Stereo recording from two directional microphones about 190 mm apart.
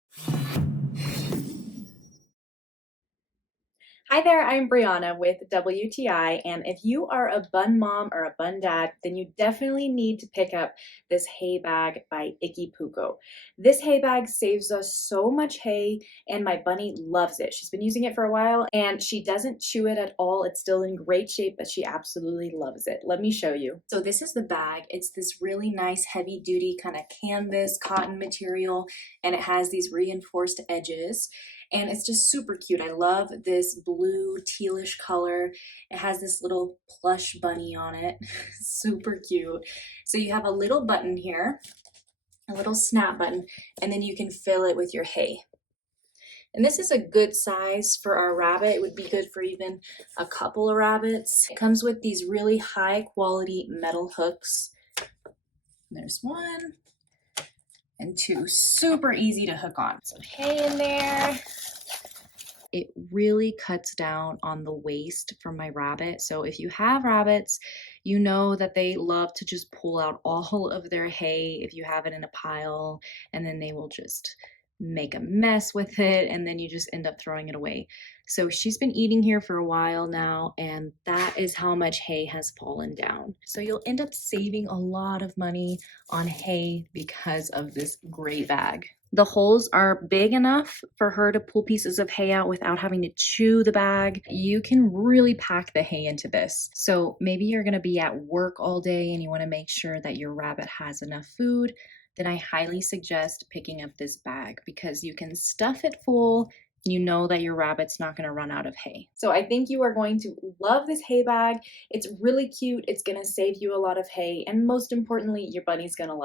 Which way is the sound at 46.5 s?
20° right (ahead or behind).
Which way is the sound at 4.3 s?
10° left (ahead or behind).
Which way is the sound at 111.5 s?
Centre (ahead or behind).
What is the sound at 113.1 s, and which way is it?
Speech, 15° left (ahead or behind).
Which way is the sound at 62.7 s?
20° left (ahead or behind).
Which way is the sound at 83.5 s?
15° left (ahead or behind).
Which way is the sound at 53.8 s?
10° right (ahead or behind).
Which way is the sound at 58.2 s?
10° right (ahead or behind).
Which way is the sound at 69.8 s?
15° left (ahead or behind).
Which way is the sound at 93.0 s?
10° left (ahead or behind).